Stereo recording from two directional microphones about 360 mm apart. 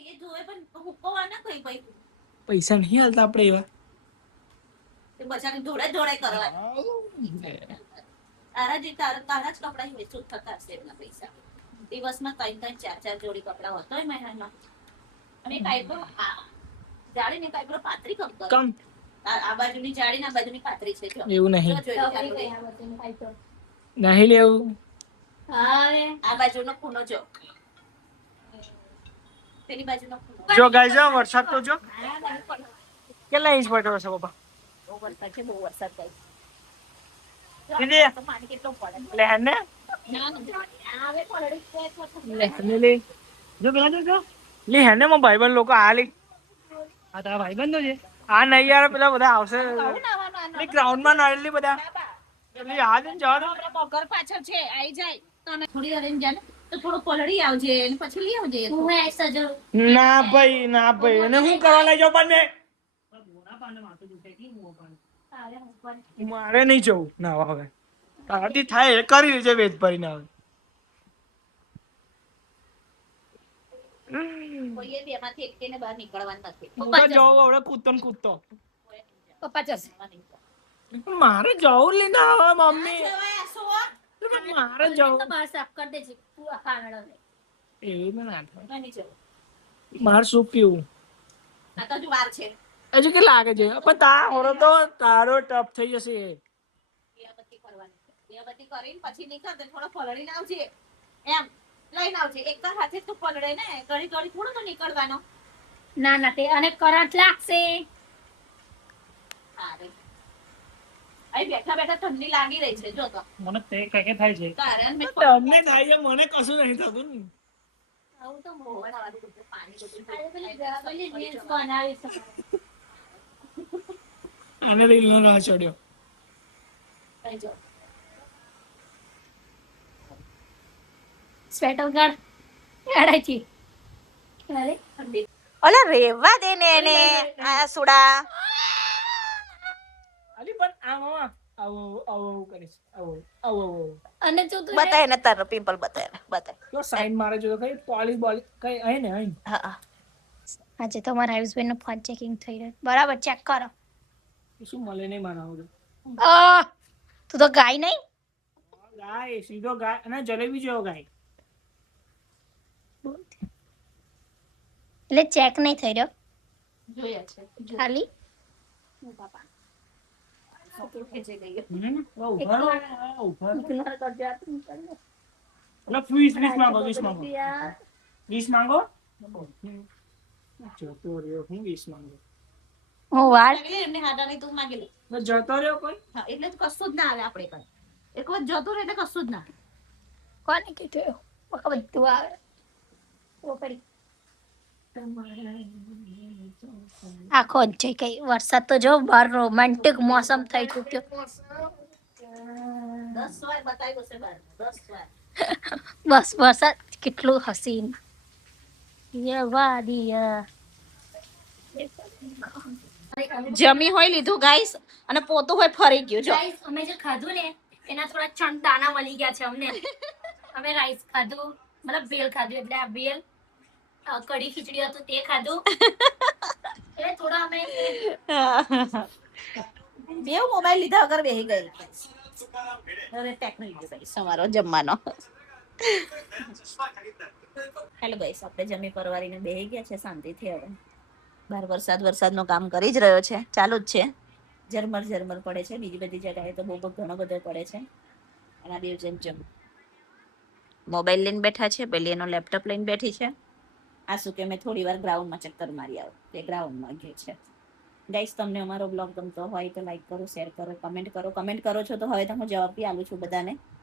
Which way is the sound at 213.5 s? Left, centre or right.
Centre.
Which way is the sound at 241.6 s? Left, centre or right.
Centre.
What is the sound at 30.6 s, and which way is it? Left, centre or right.
Speech, centre.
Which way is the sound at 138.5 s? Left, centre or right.
Right.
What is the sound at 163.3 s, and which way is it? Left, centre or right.
Squish, centre.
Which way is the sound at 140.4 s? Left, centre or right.
Right.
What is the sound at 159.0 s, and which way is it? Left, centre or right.
A woman's voice, centre.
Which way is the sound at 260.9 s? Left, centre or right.
Centre.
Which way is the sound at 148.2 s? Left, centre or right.
Right.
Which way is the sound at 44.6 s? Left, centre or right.
Centre.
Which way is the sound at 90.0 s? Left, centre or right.
Centre.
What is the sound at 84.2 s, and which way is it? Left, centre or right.
A woman's voice, centre.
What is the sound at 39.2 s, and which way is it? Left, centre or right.
Speech, centre.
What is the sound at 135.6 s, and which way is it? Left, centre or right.
A woman's voice, centre.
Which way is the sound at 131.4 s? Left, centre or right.
Centre.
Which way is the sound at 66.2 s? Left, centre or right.
Centre.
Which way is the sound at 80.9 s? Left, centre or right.
Centre.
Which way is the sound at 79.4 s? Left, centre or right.
Centre.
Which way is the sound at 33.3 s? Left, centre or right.
Centre.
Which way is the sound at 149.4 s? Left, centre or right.
Centre.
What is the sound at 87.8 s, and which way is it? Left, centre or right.
A woman's voice, centre.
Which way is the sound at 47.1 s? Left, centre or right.
Centre.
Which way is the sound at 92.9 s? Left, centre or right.
Centre.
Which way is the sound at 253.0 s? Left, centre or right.
Right.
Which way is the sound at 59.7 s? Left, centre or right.
Centre.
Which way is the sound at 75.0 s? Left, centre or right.
Centre.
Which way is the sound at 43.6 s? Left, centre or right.
Right.